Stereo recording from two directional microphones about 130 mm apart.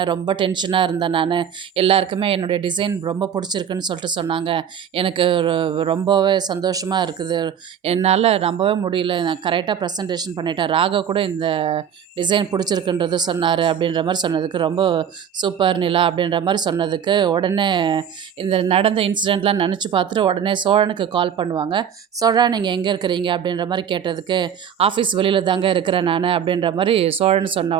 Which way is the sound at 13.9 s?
35° right (ahead or behind).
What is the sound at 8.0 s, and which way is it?
Speech, 50° right (ahead or behind).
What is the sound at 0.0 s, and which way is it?
Speech, 35° right (ahead or behind).